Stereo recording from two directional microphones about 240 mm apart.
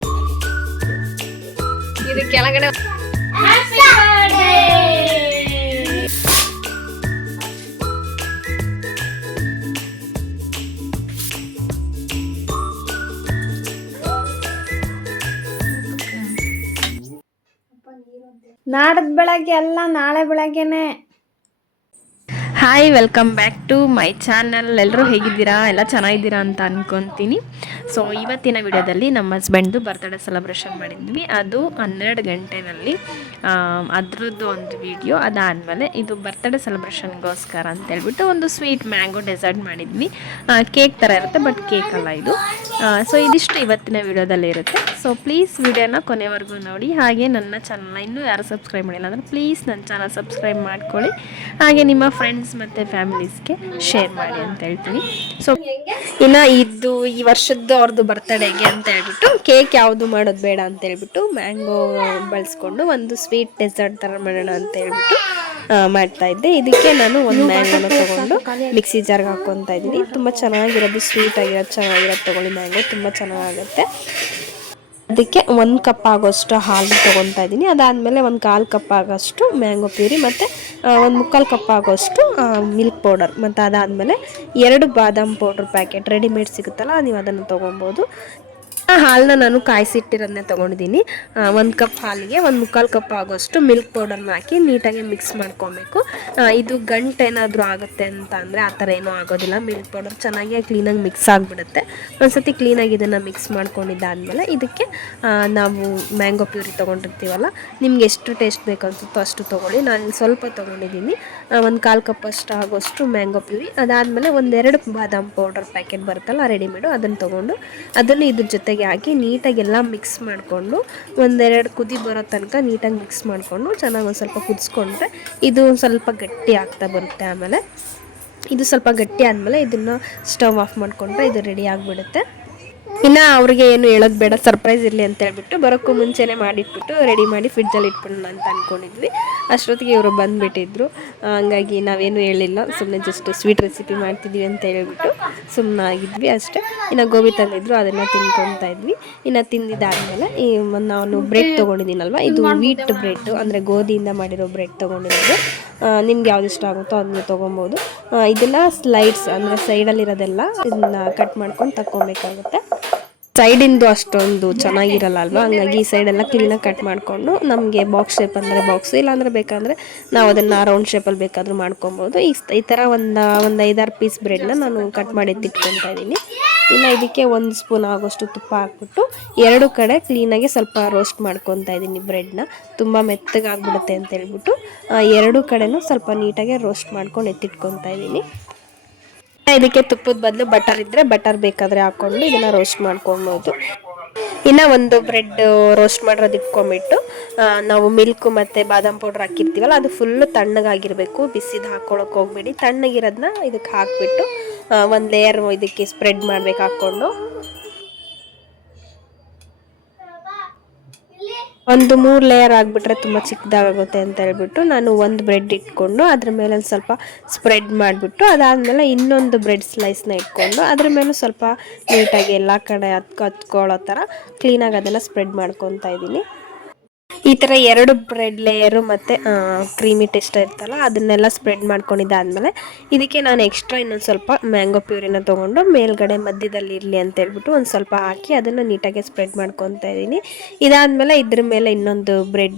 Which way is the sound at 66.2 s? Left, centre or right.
Left.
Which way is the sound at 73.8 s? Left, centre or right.
Left.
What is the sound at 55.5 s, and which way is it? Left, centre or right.
Speech, left.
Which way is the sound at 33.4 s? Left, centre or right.
Left.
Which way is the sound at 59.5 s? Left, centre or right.
Left.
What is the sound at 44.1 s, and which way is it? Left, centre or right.
Speech, left.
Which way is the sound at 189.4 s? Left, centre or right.
Left.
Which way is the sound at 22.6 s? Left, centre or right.
Left.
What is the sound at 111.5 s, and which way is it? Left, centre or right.
Speech, left.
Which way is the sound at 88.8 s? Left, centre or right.
Left.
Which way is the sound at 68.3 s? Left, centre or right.
Left.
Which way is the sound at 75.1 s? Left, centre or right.
Left.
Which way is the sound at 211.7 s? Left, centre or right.
Left.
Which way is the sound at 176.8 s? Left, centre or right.
Left.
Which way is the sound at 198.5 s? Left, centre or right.
Left.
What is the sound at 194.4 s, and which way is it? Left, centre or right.
Speech, left.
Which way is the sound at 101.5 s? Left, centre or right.
Left.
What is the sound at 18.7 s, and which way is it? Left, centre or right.
Speech, centre.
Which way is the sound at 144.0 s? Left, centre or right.
Left.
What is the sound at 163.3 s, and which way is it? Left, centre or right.
Speech, left.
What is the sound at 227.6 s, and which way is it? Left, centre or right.
A woman's voice, left.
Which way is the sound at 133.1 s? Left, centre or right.
Left.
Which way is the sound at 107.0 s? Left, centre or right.
Left.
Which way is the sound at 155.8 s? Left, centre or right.
Left.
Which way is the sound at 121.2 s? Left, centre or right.
Left.